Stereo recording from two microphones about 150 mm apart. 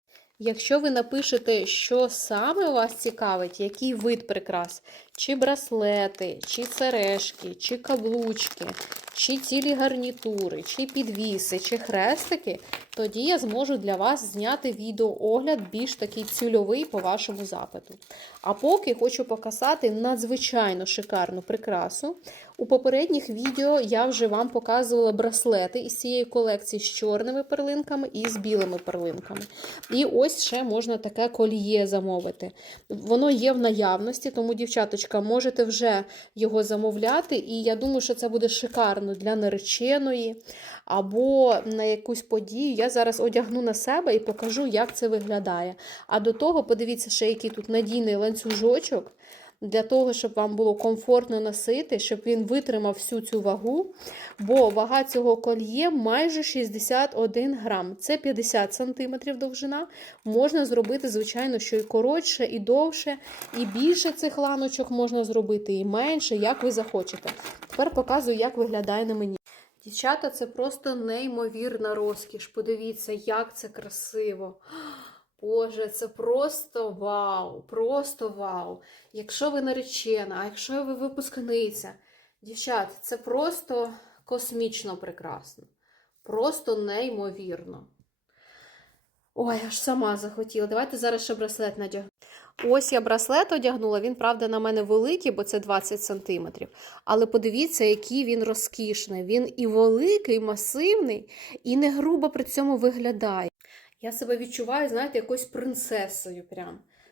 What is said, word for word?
Якщо ви напишете, що саме вас цікавить, який вид прикрас, чи браслети, чи сережки, чи каблучки, чи цілі гарнітури, чи підвіси, чи хрестики, тоді я зможу для вас зняти відеоогляд більш такий цільовий по вашому запиту. А поки хочу показати надзвичайно шикарну прикрасу. У попередніх відео я вже вам показувала браслети із цієї колекції з чорними перлинками і з білими перлинками. І ось ще можна таке кольє замовити. Воно є в наявності, тому, дівчаточка, можете вже його замовляти. І я думаю, що це буде шикарно для нареченої або на якусь подію. Я зараз одягну на себе і покажу, як це виглядає. А до того, подивіться ще, який тут надійний ланцюжочок, для того, щоб вам було комфортно носити, щоб він витримав всю цю вагу, бо вага цього кольє майже шістдесят один грам. Це п'ятдесят сантиметрів довжина. Можна зробити, звичайно, що і коротше, і довше, і більше цих ланочок можна зробити, і менше, як ви захочете. Тепер показую, як виглядає на мені. Дівчата, це просто неймовірна розкіш. Подивіться, як це красиво. Боже, це просто вау, просто вау. Якщо ви наречена, а якщо ви випускниця, дівчат, це просто космічно прекрасно. Просто неймовірно. Ой, аж сама захотіла. Давайте зараз ще браслет надягну. Ось я браслет одягнула, він, правда, на мене великий, бо це двадцять сантиметрів. Але подивіться, який він розкішний. Він і великий, і масивний, і не грубо при цьому виглядає. Я себе відчуваю, знаєте, якоюсь принцесою прям.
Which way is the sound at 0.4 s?
30° left (ahead or behind).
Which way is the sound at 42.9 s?
20° left (ahead or behind).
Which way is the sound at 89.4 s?
25° left (ahead or behind).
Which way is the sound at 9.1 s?
30° left (ahead or behind).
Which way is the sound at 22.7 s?
20° left (ahead or behind).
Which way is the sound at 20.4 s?
30° left (ahead or behind).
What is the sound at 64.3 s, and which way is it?
A woman's voice, 25° left (ahead or behind).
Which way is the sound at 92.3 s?
20° right (ahead or behind).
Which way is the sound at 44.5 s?
30° left (ahead or behind).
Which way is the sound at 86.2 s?
25° left (ahead or behind).